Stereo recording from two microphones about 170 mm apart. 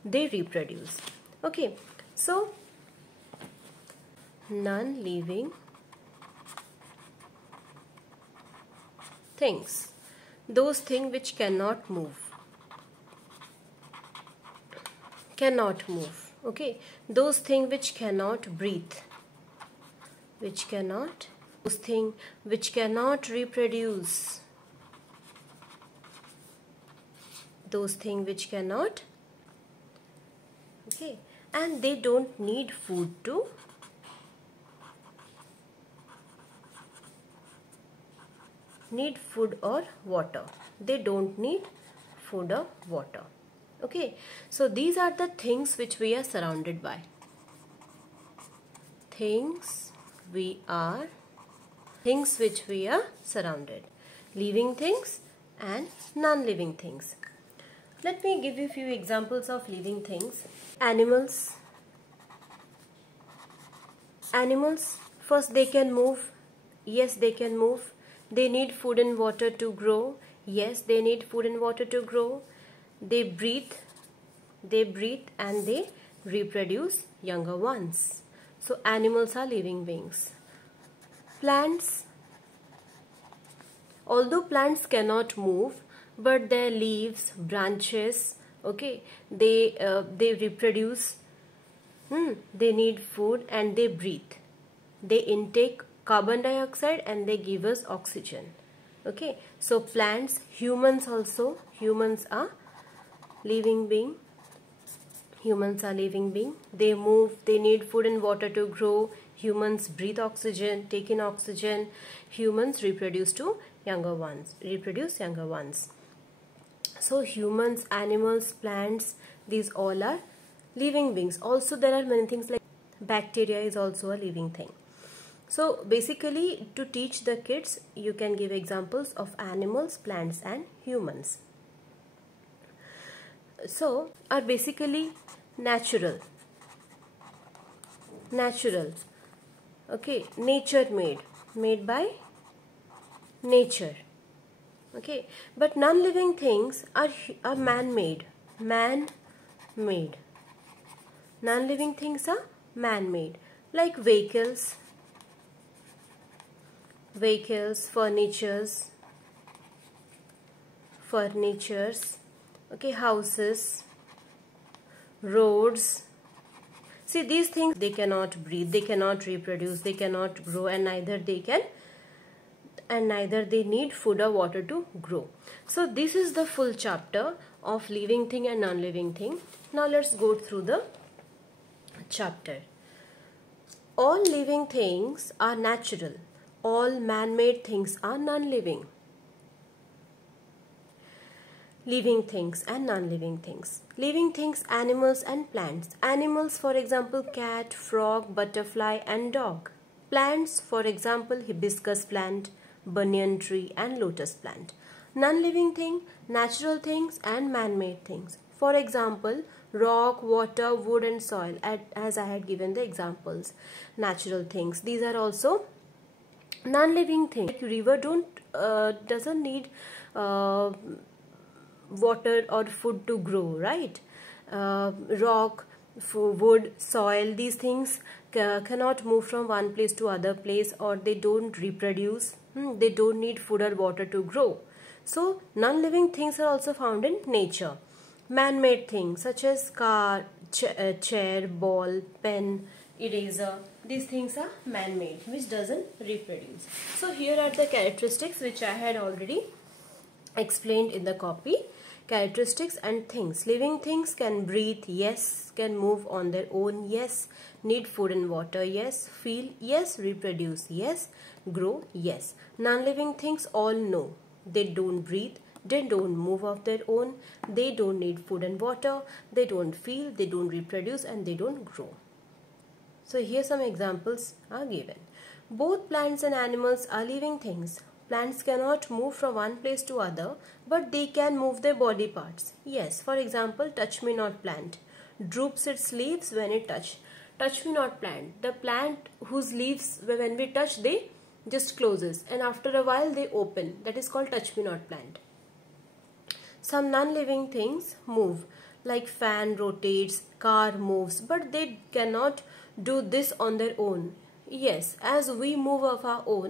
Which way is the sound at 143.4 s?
15° left (ahead or behind).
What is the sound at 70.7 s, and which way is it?
A woman's voice, 10° left (ahead or behind).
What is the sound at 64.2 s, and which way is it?
A woman's voice, 10° left (ahead or behind).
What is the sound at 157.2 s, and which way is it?
A woman's voice, 15° left (ahead or behind).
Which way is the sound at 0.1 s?
5° left (ahead or behind).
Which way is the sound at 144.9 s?
5° left (ahead or behind).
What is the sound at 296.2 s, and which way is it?
A woman's voice, 20° left (ahead or behind).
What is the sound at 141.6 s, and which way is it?
A woman's voice, 15° left (ahead or behind).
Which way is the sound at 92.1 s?
15° left (ahead or behind).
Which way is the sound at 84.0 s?
10° left (ahead or behind).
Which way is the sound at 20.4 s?
Centre (ahead or behind).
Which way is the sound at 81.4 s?
10° left (ahead or behind).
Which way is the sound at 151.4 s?
15° left (ahead or behind).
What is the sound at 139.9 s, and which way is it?
A woman's voice, 15° left (ahead or behind).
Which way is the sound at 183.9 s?
20° left (ahead or behind).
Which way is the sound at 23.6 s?
Centre (ahead or behind).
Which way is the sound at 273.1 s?
20° left (ahead or behind).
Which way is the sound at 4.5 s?
Centre (ahead or behind).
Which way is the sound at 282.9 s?
15° left (ahead or behind).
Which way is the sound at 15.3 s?
Centre (ahead or behind).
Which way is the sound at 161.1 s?
15° left (ahead or behind).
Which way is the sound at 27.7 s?
Centre (ahead or behind).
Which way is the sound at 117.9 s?
10° left (ahead or behind).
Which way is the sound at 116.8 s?
10° left (ahead or behind).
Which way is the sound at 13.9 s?
10° left (ahead or behind).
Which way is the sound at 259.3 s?
15° left (ahead or behind).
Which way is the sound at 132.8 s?
15° left (ahead or behind).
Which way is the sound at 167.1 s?
10° left (ahead or behind).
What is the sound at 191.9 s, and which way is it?
A woman's voice, 20° left (ahead or behind).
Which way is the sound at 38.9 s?
10° left (ahead or behind).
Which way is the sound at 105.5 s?
10° left (ahead or behind).